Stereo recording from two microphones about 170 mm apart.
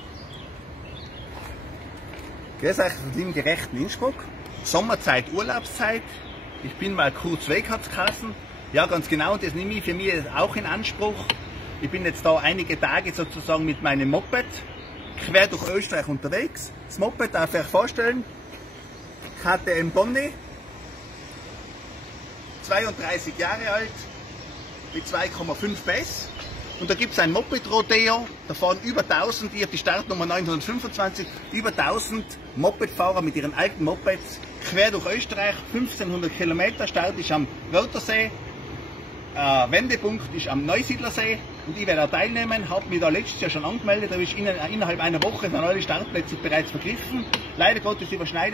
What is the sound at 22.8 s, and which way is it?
Speech, 5° left (ahead or behind).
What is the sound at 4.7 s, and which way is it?
Speech, 5° left (ahead or behind).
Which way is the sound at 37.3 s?
Centre (ahead or behind).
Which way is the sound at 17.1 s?
Centre (ahead or behind).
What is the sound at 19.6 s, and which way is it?
Speech, centre (ahead or behind).